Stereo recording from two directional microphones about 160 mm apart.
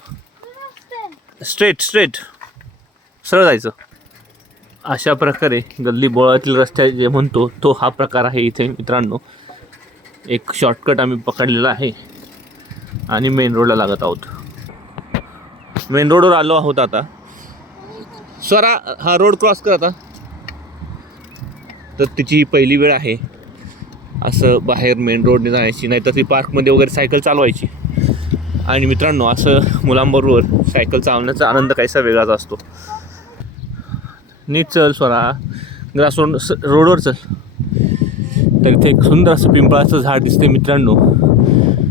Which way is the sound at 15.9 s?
25° right (ahead or behind).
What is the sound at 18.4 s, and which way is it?
Speech, 70° right (ahead or behind).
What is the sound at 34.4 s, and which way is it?
Speech, 25° right (ahead or behind).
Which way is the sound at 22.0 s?
90° right.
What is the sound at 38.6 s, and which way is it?
Speech, 45° right (ahead or behind).